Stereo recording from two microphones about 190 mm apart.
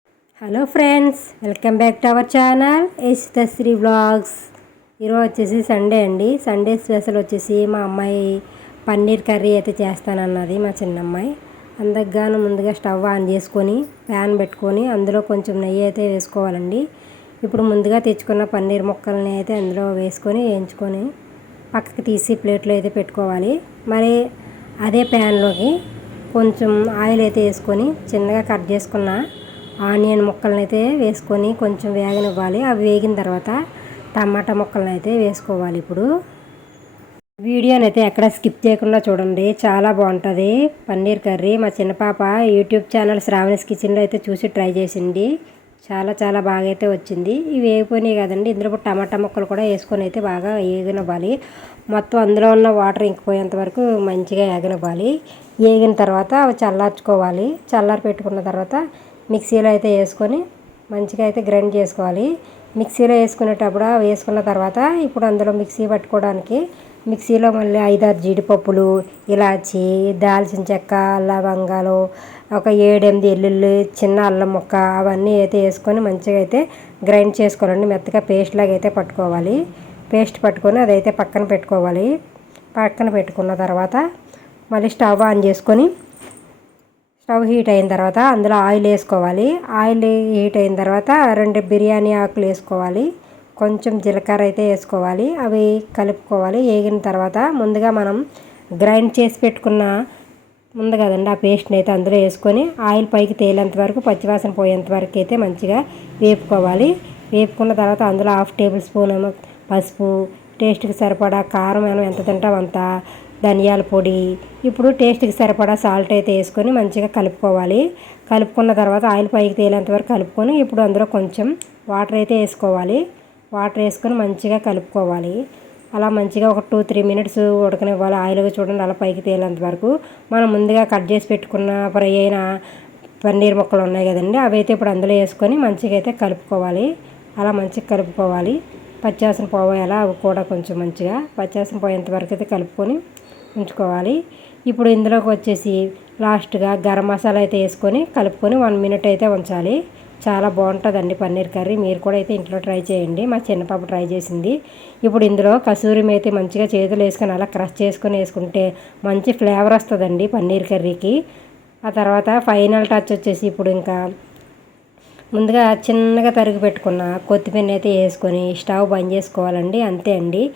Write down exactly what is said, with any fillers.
Hello friends, welcome back to our channel యశితశ్రీ vlogs. ఈరోజు వచ్చేసి Sunday అండి. సండే స్పెషల్ వచ్చేసి మా అమ్మాయి పన్నీర్ కర్రీ అయితే చేస్తానన్నది, మా చిన్నమ్మాయి. అందుకుగాను ముందుగా స్టవ్ ఆన్ చేసుకొని ప్యాన్ పెట్టుకొని అందులో కొంచెం నెయ్యి అయితే వేసుకోవాలండి. ఇప్పుడు ముందుగా తెచ్చుకున్న పన్నీర్ ముక్కల్ని అయితే అందులో వేసుకొని వేయించుకొని పక్కకి తీసి ప్లేట్లో అయితే పెట్టుకోవాలి. మరి అదే ప్యాన్లోకి కొంచెం ఆయిల్ అయితే వేసుకొని చిన్నగా కట్ చేసుకున్న ఆనియన్ ముక్కలను అయితే వేసుకొని కొంచెం వేగనివ్వాలి. అవి వేగిన తర్వాత టమాటా ముక్కలను అయితే వేసుకోవాలి. ఇప్పుడు వీడియోని అయితే ఎక్కడ స్కిప్ చేయకుండా చూడండి, చాలా బాగుంటుంది పన్నీర్ కర్రీ. మా చిన్న పాప యూట్యూబ్ ఛానల్ శ్రావణిస్ కిచెన్లో అయితే చూసి ట్రై చేసింది, చాలా చాలా బాగా అయితే వచ్చింది. ఇవి వేగిపోయినాయి కదండి, ఇందులో టమాటా ముక్కలు కూడా వేసుకొని అయితే బాగా వేగనివ్వాలి. మొత్తం అందులో ఉన్న వాటర్ ఇంకిపోయేంత వరకు మంచిగా వేగనివ్వాలి. వేగిన తర్వాత అవి చల్లార్చుకోవాలి. చల్లారి పెట్టుకున్న తర్వాత మిక్సీలో అయితే వేసుకొని మంచిగా అయితే గ్రైండ్ చేసుకోవాలి. మిక్సీలో వేసుకునేటప్పుడు వేసుకున్న తర్వాత ఇప్పుడు అందులో మిక్సీ పట్టుకోవడానికి మిక్సీలో మళ్ళీ ఐదారు జీడిపప్పులు, ఇలాచి, దాల్చిన చెక్క, లవంగాలు, ఒక ఏడెనిమిది ఎల్లుల్లి, చిన్న అల్లం ముక్క అవన్నీ అయితే వేసుకొని మంచిగా అయితే గ్రైండ్ చేసుకోవాలండి. మెత్తగా పేస్ట్ లాగా అయితే పట్టుకోవాలి. పేస్ట్ పట్టుకొని అదైతే పక్కన పెట్టుకోవాలి. పక్కన పెట్టుకున్న తర్వాత మళ్ళీ స్టవ్ ఆన్ చేసుకొని స్టవ్ హీట్ అయిన తర్వాత అందులో ఆయిల్ వేసుకోవాలి. ఆయిల్ హీట్ అయిన తర్వాత రెండు బిర్యానీ ఆకులు వేసుకోవాలి. కొంచెం జీలకర్ర అయితే వేసుకోవాలి. అవి కలుపుకోవాలి. వేగిన తర్వాత ముందుగా మనం గ్రైండ్ చేసి పెట్టుకున్న ఉంది కదండి, ఆ పేస్ట్ని అయితే అందులో వేసుకొని ఆయిల్ పైకి తేలేంత వరకు, పచ్చివాసన పోయేంత వరకు అయితే మంచిగా వేపుకోవాలి. వేపుకున్న తర్వాత అందులో హాఫ్ టేబుల్ స్పూన్ ఏమో పసుపు, టేస్ట్కి సరిపడా కారం ఏమో ఎంత తింటాం అంత, ధనియాల పొడి, ఇప్పుడు టేస్ట్కి సరిపడా సాల్ట్ అయితే వేసుకొని మంచిగా కలుపుకోవాలి. కలుపుకున్న తర్వాత ఆయిల్ పైకి తేలేంత వరకు కలుపుకొని ఇప్పుడు అందులో కొంచెం వాటర్ అయితే వేసుకోవాలి. వాటర్ వేసుకొని మంచిగా కలుపుకోవాలి. అలా మంచిగా ఒక టూ త్రీ మినిట్స్ ఉడకనివ్వాలి. ఆయిల్ చూడండి అలా పైకి తేలేంత వరకు. మనం ముందుగా కట్ చేసి పెట్టుకున్న ఫ్రై అయిన పన్నీర్ ముక్కలు ఉన్నాయి కదండి, అవి అయితే ఇప్పుడు అందులో వేసుకొని మంచిగా అయితే కలుపుకోవాలి. అలా మంచిగా కలుపుకోవాలి. పచ్చివాసన పోయేలా అవి కూడా కొంచెం మంచిగా పచ్చివాసన పోయేంత వరకు అయితే కలుపుకొని ఉంచుకోవాలి. ఇప్పుడు ఇందులోకి వచ్చేసి లాస్ట్గా గరం మసాలా అయితే వేసుకొని కలుపుకొని వన్ మినిట్ అయితే ఉంచాలి. చాలా బాగుంటుందండి పన్నీర్ కర్రీ. మీరు కూడా అయితే ఇంట్లో ట్రై చేయండి. మా చిన్న పాప ట్రై చేసింది. ఇప్పుడు ఇందులో కసూరి మేతి మంచిగా చేతులు వేసుకొని అలా క్రష్ చేసుకొని వేసుకుంటే మంచి ఫ్లేవర్ వస్తుందండి పన్నీర్ కర్రీకి. ఆ తర్వాత ఫైనల్ టచ్ వచ్చేసి ఇప్పుడు ఇంకా ముందుగా చిన్నగా తరిగి పెట్టుకున్న కొత్తిమీర అయితే వేసుకొని స్టవ్ బంద్ చేసుకోవాలండి. అంతే అండి.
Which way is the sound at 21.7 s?
20° left (ahead or behind).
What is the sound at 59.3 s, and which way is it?
A woman's voice, 5° left (ahead or behind).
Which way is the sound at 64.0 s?
5° right (ahead or behind).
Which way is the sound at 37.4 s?
5° left (ahead or behind).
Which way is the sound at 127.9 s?
10° left (ahead or behind).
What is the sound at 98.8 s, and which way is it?
Speech, 15° left (ahead or behind).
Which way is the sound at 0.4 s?
25° left (ahead or behind).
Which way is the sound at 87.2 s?
5° left (ahead or behind).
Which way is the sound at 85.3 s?
5° left (ahead or behind).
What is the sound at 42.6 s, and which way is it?
A woman's voice, 5° left (ahead or behind).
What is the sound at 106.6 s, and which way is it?
A woman's voice, 20° left (ahead or behind).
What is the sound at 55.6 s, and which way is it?
Speech, 15° left (ahead or behind).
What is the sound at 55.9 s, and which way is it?
A woman's voice, centre (ahead or behind).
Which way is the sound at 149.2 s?
5° left (ahead or behind).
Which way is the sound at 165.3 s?
Centre (ahead or behind).